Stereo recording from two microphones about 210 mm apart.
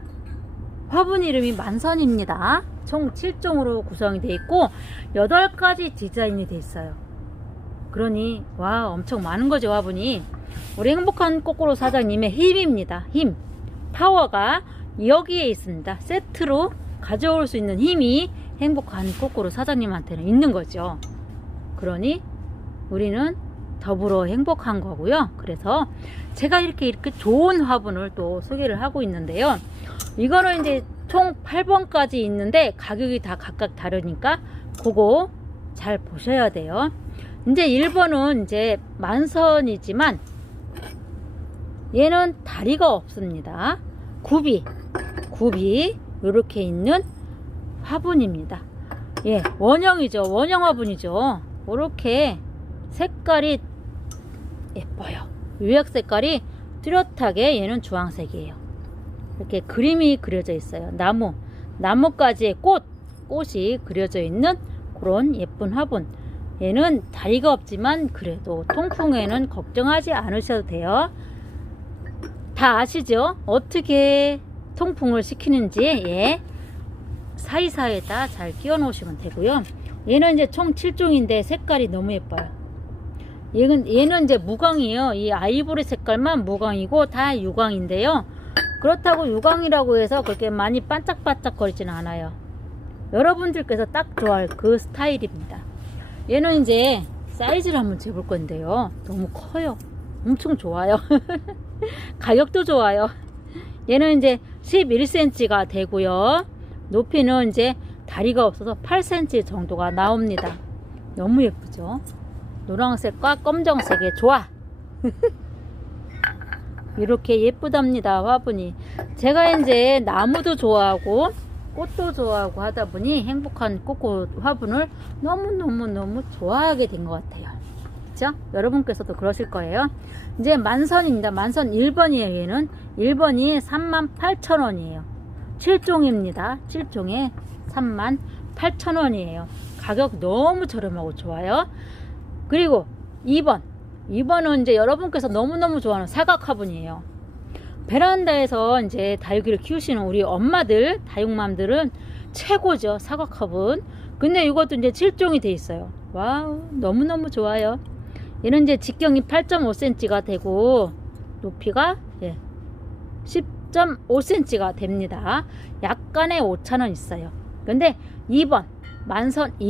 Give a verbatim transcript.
화분 이름이 만선입니다. 총 칠 종으로 구성이 되어 있고 여덟 가지 디자인이 되어 있어요. 그러니 와 엄청 많은 거죠. 화분이 우리 행복한 꼬꼬로 사장님의 힘입니다. 힘, 파워가 여기에 있습니다. 세트로 가져올 수 있는 힘이 행복한 꼬꼬로 사장님한테는 있는 거죠. 그러니 우리는 더불어 행복한 거고요. 그래서 제가 이렇게 이렇게 좋은 화분을 또 소개를 하고 있는데요. 이거는 이제 총 팔 번까지 있는데 가격이 다 각각 다르니까 그거 잘 보셔야 돼요. 이제 일 번은 이제 만선이지만 얘는 다리가 없습니다. 굽이 굽이 이렇게 있는 화분입니다. 예, 원형이죠. 원형 화분이죠. 이렇게 색깔이 예뻐요. 유약 색깔이 뚜렷하게 얘는 주황색이에요. 이렇게 그림이 그려져 있어요. 나무, 나뭇가지의 꽃, 꽃이 그려져 있는 그런 예쁜 화분. 얘는 다리가 없지만 그래도 통풍에는 걱정하지 않으셔도 돼요. 다 아시죠? 어떻게 통풍을 시키는지. 예, 사이사이에다 잘 끼워 놓으시면 되고요. 얘는 이제 총 칠 종인데 색깔이 너무 예뻐요. 얘는, 얘는 이제 무광이에요. 이 아이보리 색깔만 무광이고 다 유광인데요. 그렇다고 유광이라고 해서 그렇게 많이 반짝반짝 거리지는 않아요. 여러분들께서 딱 좋아할 그 스타일입니다. 얘는 이제 사이즈를 한번 재볼 건데요. 너무 커요. 엄청 좋아요. 가격도 좋아요. 얘는 이제 십일 센티미터가 되고요. 높이는 이제 다리가 없어서 팔 센티미터 정도가 나옵니다. 너무 예쁘죠? 노란색과 검정색의 조화. 이렇게 예쁘답니다. 화분이. 제가 이제 나무도 좋아하고 꽃도 좋아하고 하다 보니 행복한 꼬꼬 화분을 너무너무너무 좋아하게 된 것 같아요. 그쵸? 여러분께서도 그러실 거예요. 이제 만선입니다. 만선 일 번이에요. 얘는 일 번이 삼만 팔천 원이에요 칠 종입니다. 칠 종에 삼만 팔천 원이에요 가격 너무 저렴하고 좋아요. 그리고 이 번 이 번은 이제 여러분께서 너무너무 좋아하는 사각 화분이에요. 베란다에서 이제 다육이를 키우시는 우리 엄마들, 다육맘들은 최고죠. 사각 화분. 근데 이것도 이제 칠 종이 돼 있어요. 와우, 너무너무 좋아요. 얘는 이제 직경이 팔 점 오 센티미터가 되고 높이가 예, 십 점 오 센티미터가 됩니다. 약간의 오차는 있어요. 근데 이 번 만선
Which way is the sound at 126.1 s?
15° right (ahead or behind).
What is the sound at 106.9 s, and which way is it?
Speech, centre (ahead or behind).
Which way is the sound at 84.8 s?
Centre (ahead or behind).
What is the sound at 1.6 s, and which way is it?
Speech, 10° right (ahead or behind).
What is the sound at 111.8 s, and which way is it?
Speech, 20° right (ahead or behind).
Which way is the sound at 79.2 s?
35° left (ahead or behind).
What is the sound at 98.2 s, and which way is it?
Speech, centre (ahead or behind).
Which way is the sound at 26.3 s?
5° right (ahead or behind).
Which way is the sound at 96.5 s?
20° right (ahead or behind).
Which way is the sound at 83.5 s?
30° left (ahead or behind).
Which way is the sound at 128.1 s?
15° right (ahead or behind).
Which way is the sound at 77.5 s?
5° right (ahead or behind).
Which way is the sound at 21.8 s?
Centre (ahead or behind).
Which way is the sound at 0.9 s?
10° left (ahead or behind).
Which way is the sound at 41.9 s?
5° left (ahead or behind).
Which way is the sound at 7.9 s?
10° right (ahead or behind).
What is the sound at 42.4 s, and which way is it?
Speech, 5° left (ahead or behind).